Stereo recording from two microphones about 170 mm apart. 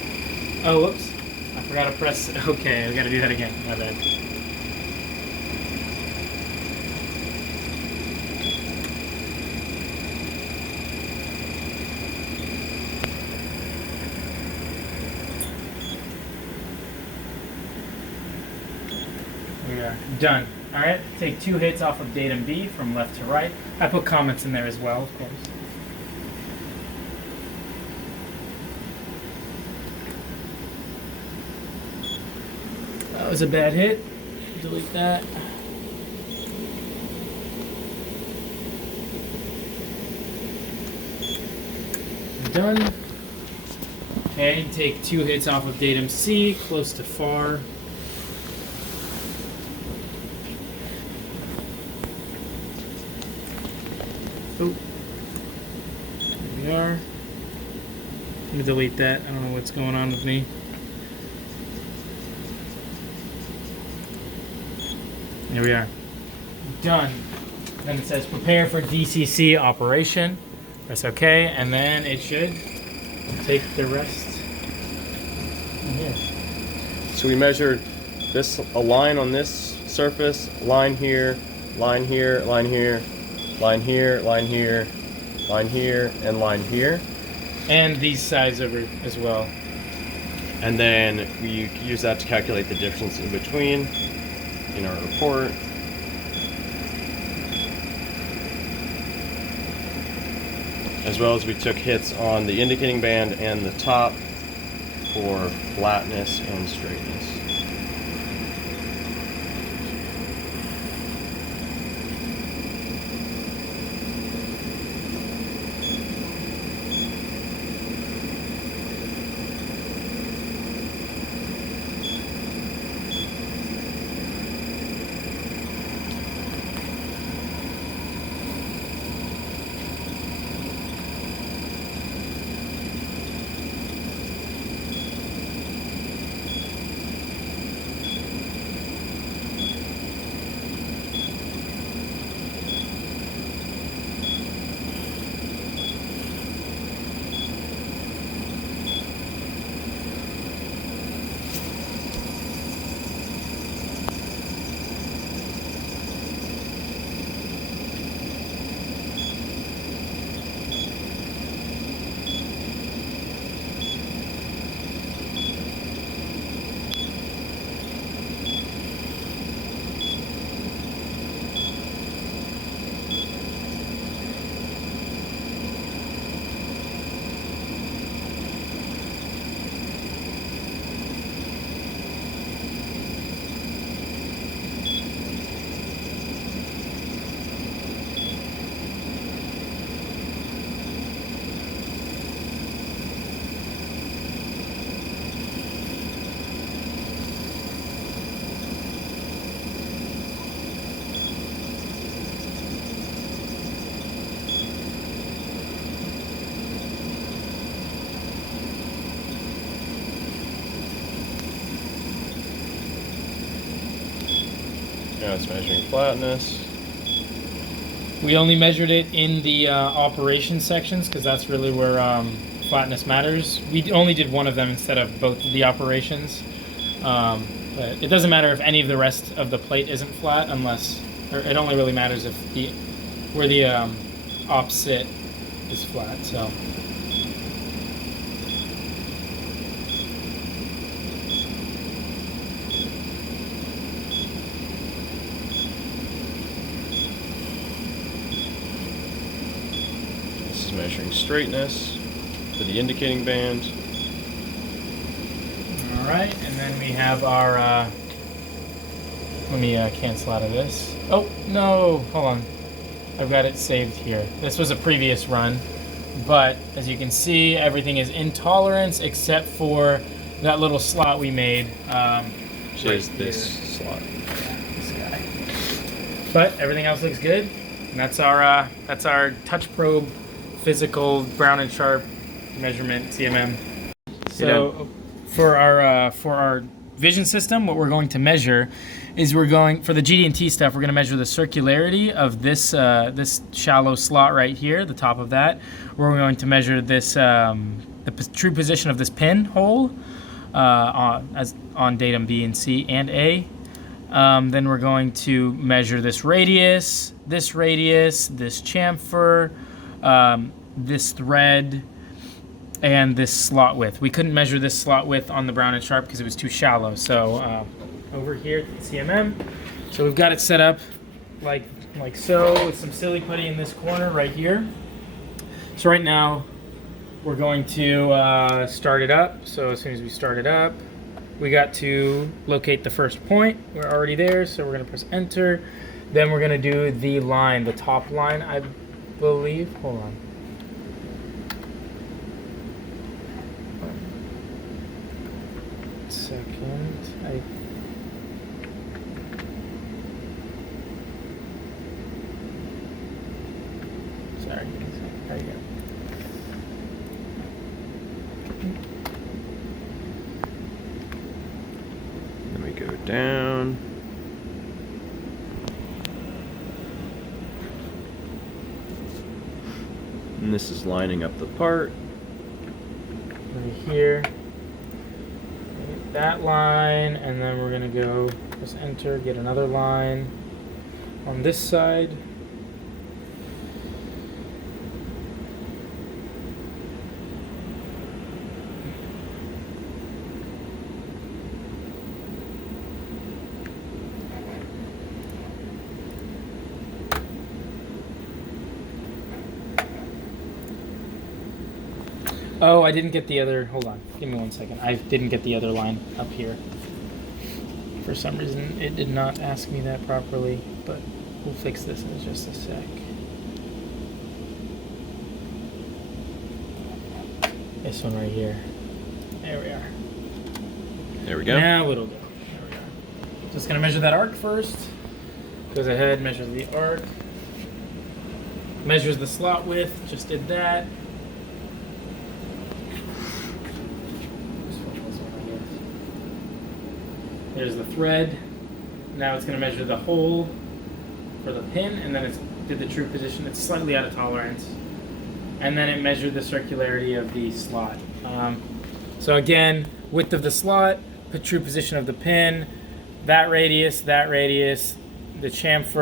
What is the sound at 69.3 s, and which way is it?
Speech, 60° right (ahead or behind).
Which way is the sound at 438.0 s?
60° right (ahead or behind).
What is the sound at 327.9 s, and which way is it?
Speech, 50° right (ahead or behind).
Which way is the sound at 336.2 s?
60° right (ahead or behind).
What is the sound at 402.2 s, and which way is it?
Speech, 65° right (ahead or behind).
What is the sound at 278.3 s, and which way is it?
Speech, 25° right (ahead or behind).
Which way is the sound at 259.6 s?
35° right (ahead or behind).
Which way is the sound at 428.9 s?
45° right (ahead or behind).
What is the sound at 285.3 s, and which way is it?
Speech, 70° left (ahead or behind).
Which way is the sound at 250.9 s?
5° left (ahead or behind).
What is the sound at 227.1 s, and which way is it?
Speech, 35° right (ahead or behind).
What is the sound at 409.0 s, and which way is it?
Speech, 70° right (ahead or behind).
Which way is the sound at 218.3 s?
35° right (ahead or behind).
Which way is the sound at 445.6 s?
65° right (ahead or behind).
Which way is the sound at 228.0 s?
30° right (ahead or behind).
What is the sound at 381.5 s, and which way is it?
Speech, 75° right (ahead or behind).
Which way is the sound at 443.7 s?
70° right (ahead or behind).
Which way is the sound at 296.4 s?
75° left (ahead or behind).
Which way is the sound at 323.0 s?
45° right (ahead or behind).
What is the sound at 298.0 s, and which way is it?
Speech, 75° left (ahead or behind).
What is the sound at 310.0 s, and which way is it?
Speech, 85° left.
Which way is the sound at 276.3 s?
60° right (ahead or behind).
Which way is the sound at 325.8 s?
25° right (ahead or behind).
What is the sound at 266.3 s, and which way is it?
Speech, 20° right (ahead or behind).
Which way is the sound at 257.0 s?
70° right (ahead or behind).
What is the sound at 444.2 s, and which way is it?
Speech, 90° right.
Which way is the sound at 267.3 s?
40° right (ahead or behind).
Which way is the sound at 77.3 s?
20° left (ahead or behind).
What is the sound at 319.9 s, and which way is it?
Speech, 65° left (ahead or behind).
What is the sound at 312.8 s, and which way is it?
Speech, 85° left.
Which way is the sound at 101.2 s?
5° right (ahead or behind).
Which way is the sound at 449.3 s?
90° right.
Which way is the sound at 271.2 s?
55° right (ahead or behind).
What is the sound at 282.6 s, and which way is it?
Speech, 55° right (ahead or behind).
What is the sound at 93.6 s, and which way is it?
Speech, centre (ahead or behind).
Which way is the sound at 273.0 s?
10° left (ahead or behind).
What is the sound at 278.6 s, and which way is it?
Speech, 5° right (ahead or behind).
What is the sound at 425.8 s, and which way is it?
A man's voice, 70° right (ahead or behind).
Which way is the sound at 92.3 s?
5° right (ahead or behind).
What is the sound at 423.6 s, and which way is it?
Speech, 65° right (ahead or behind).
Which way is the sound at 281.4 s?
20° right (ahead or behind).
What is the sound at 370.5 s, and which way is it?
Speech, 5° left (ahead or behind).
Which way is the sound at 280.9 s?
Centre (ahead or behind).